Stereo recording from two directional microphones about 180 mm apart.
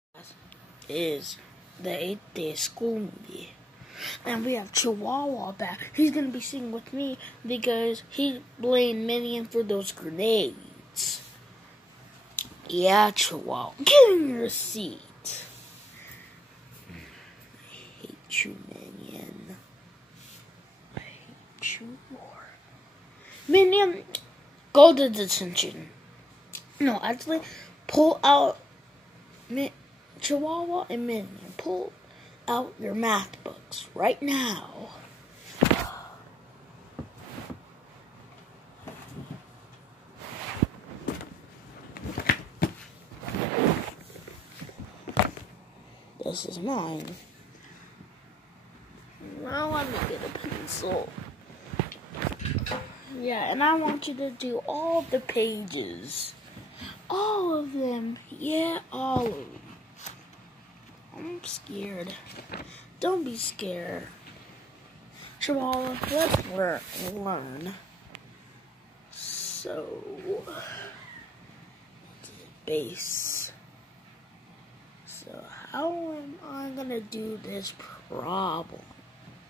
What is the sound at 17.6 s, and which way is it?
Whispering, 5° left (ahead or behind).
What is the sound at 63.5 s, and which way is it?
Speech, 5° left (ahead or behind).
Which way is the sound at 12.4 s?
5° left (ahead or behind).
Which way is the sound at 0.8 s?
Centre (ahead or behind).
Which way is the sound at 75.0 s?
15° left (ahead or behind).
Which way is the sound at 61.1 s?
5° left (ahead or behind).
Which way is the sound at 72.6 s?
10° left (ahead or behind).